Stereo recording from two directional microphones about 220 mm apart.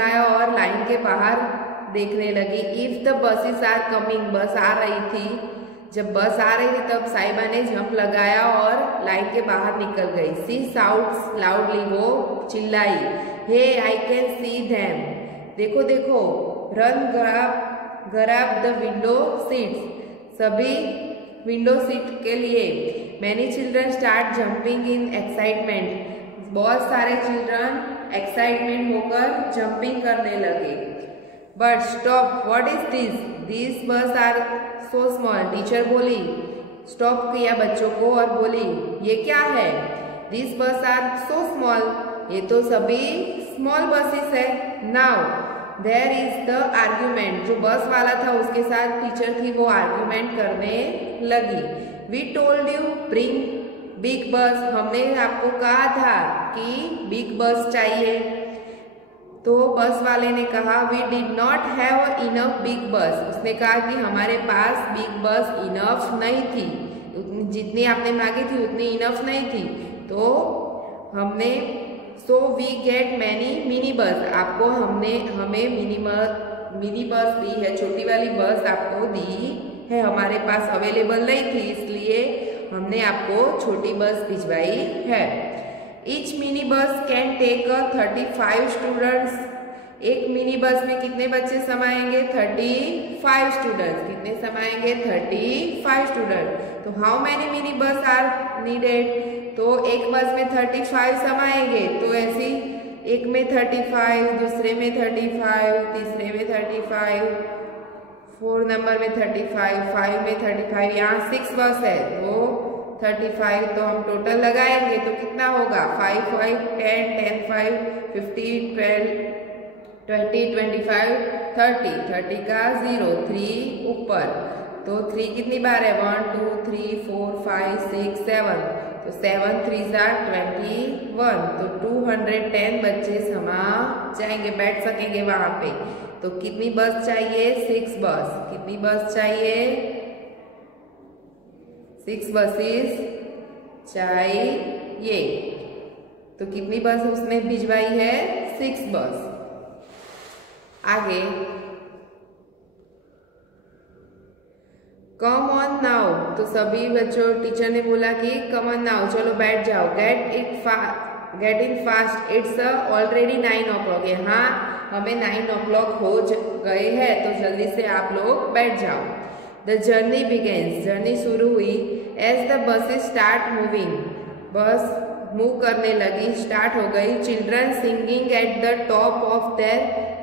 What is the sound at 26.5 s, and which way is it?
A man's voice, 50° right (ahead or behind).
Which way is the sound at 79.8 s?
50° right (ahead or behind).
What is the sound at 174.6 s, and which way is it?
A woman's voice, 50° right (ahead or behind).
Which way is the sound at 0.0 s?
50° right (ahead or behind).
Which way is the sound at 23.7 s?
50° right (ahead or behind).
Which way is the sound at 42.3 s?
50° right (ahead or behind).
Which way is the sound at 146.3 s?
50° right (ahead or behind).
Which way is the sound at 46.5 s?
50° right (ahead or behind).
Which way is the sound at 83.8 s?
50° right (ahead or behind).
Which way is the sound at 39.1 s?
50° right (ahead or behind).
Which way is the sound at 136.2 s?
50° right (ahead or behind).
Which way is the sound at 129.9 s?
50° right (ahead or behind).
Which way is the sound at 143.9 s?
50° right (ahead or behind).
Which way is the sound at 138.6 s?
50° right (ahead or behind).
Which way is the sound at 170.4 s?
50° right (ahead or behind).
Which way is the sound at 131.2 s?
50° right (ahead or behind).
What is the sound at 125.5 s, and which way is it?
A woman's voice, 50° right (ahead or behind).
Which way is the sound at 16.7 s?
50° right (ahead or behind).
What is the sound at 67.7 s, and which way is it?
A woman's voice, 50° right (ahead or behind).